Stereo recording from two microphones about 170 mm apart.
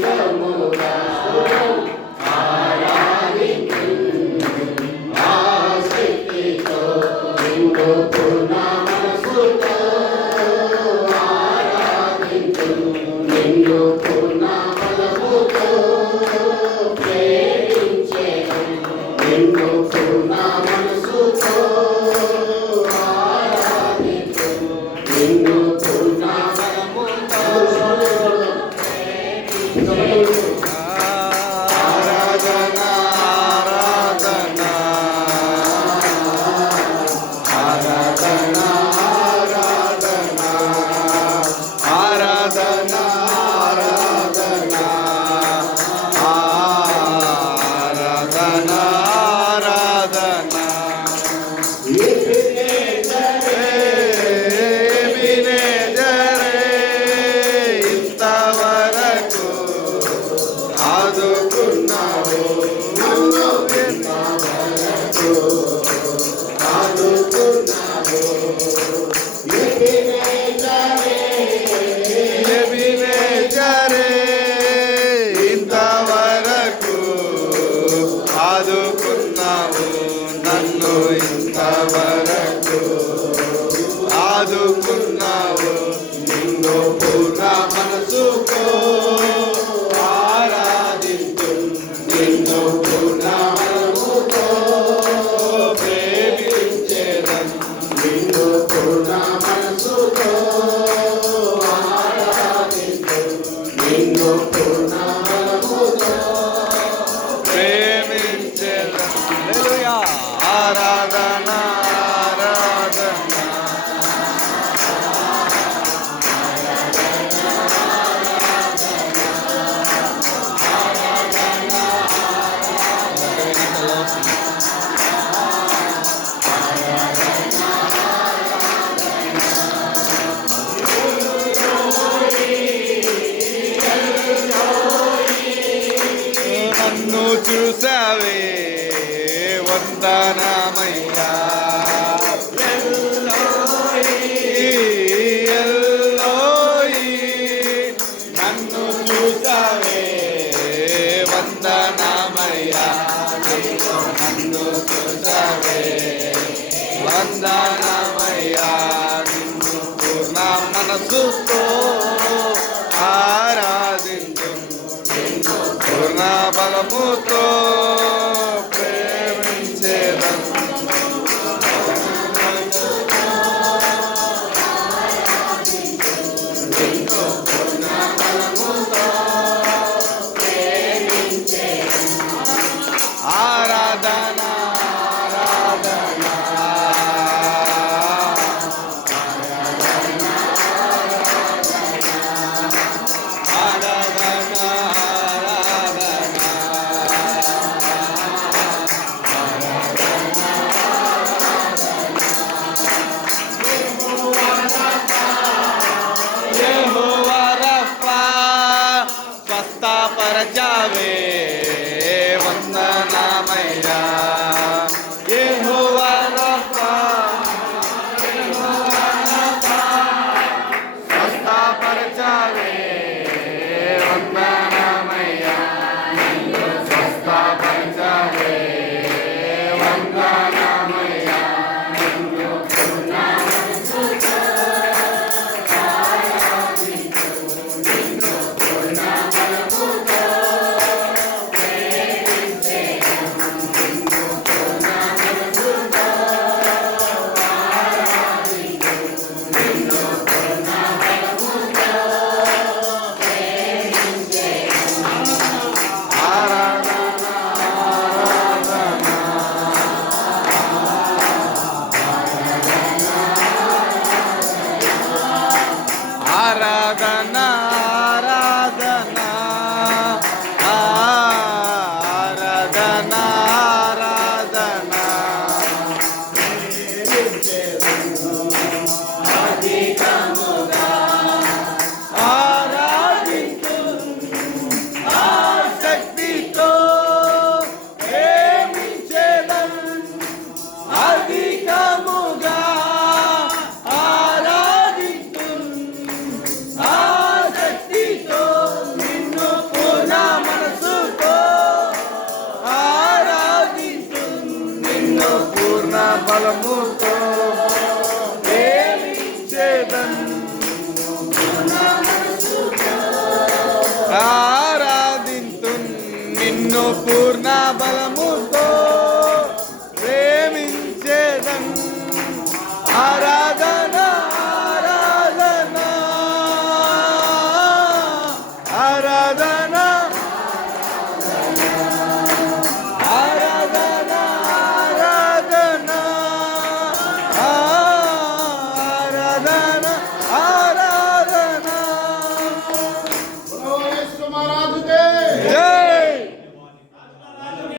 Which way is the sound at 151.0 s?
20° right (ahead or behind).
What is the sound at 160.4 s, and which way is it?
Music, 25° right (ahead or behind).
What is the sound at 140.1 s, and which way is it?
Music, 25° right (ahead or behind).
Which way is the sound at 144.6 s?
20° right (ahead or behind).